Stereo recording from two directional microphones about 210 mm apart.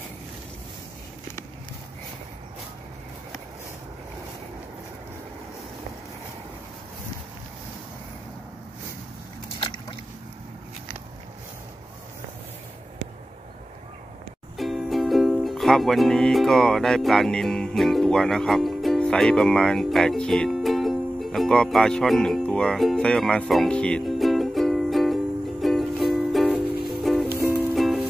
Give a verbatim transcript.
ครับวันนี้ก็ได้ปลานิลหนึ่งตัวนะครับไซส์ประมาณแปดขีดแล้วก็ปลาช่อนหนึ่งตัวไซส์ประมาณสองขีด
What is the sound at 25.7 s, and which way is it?
Music, centre (ahead or behind).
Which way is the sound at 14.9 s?
Centre (ahead or behind).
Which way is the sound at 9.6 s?
20° left (ahead or behind).